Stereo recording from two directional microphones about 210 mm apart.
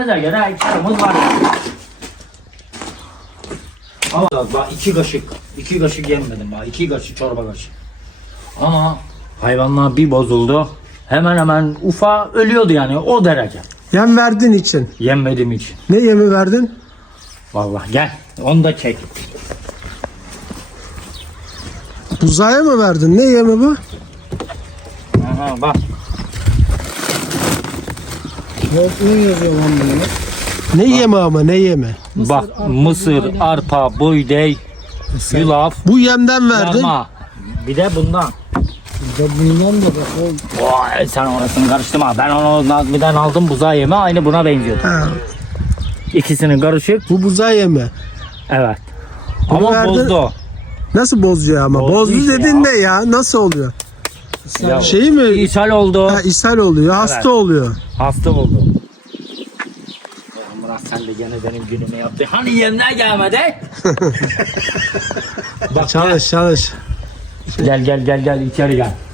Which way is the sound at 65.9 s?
5° left (ahead or behind).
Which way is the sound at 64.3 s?
30° right (ahead or behind).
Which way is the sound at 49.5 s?
5° left (ahead or behind).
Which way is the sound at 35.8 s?
20° left (ahead or behind).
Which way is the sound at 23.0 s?
15° left (ahead or behind).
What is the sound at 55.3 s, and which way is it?
Speech, centre (ahead or behind).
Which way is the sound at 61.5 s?
25° right (ahead or behind).